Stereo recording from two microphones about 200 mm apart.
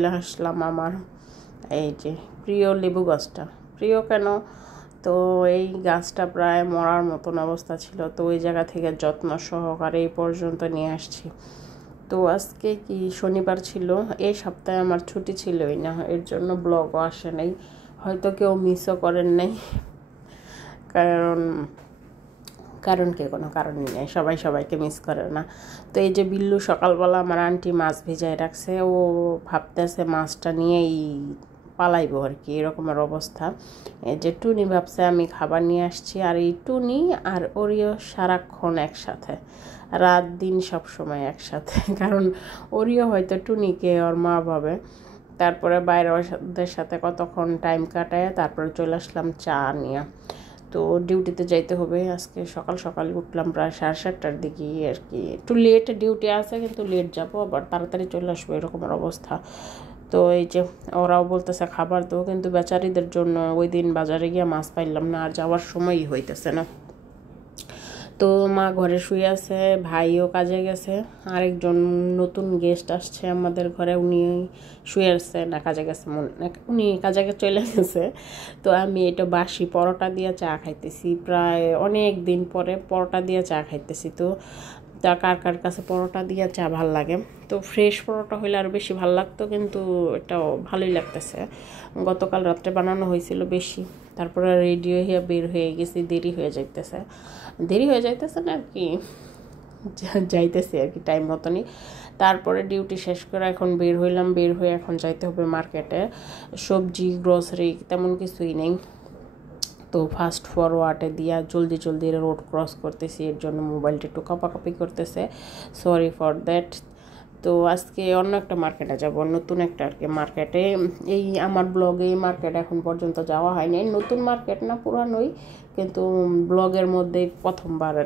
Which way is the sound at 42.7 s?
5° right (ahead or behind).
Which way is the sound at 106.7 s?
Centre (ahead or behind).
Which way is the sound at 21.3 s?
5° left (ahead or behind).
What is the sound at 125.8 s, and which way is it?
Speech, 30° left (ahead or behind).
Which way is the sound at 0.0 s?
Centre (ahead or behind).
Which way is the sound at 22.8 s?
10° left (ahead or behind).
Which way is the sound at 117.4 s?
Centre (ahead or behind).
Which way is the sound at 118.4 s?
10° right (ahead or behind).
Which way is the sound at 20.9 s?
Centre (ahead or behind).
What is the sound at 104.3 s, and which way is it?
Speech, 20° right (ahead or behind).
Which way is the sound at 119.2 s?
Centre (ahead or behind).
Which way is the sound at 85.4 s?
5° right (ahead or behind).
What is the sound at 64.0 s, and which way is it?
Speech, 5° right (ahead or behind).